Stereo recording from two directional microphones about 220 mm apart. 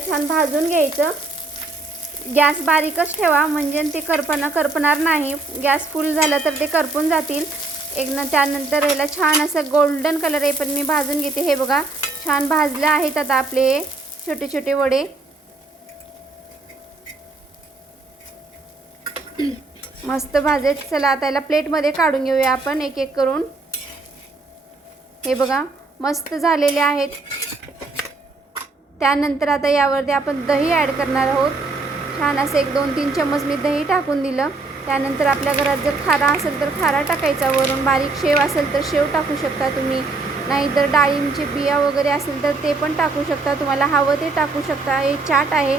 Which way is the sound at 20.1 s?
Centre (ahead or behind).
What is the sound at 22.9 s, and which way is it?
A woman's voice, centre (ahead or behind).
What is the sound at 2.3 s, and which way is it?
Frying, 5° right (ahead or behind).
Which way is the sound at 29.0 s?
5° right (ahead or behind).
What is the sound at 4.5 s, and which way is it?
Stir, 5° right (ahead or behind).